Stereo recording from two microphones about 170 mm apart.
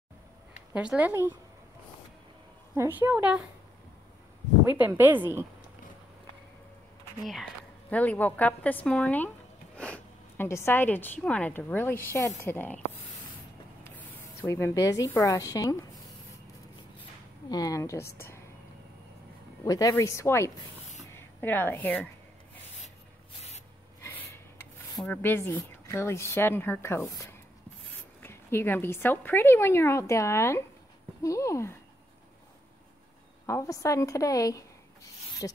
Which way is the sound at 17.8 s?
15° left (ahead or behind).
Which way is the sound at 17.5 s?
20° left (ahead or behind).